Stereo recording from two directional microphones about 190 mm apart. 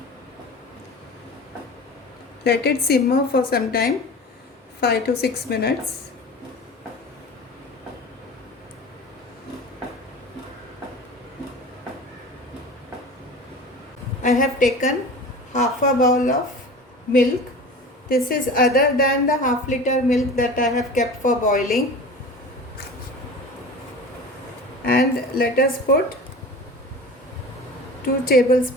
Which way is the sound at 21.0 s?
40° left (ahead or behind).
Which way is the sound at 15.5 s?
40° left (ahead or behind).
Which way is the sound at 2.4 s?
60° left (ahead or behind).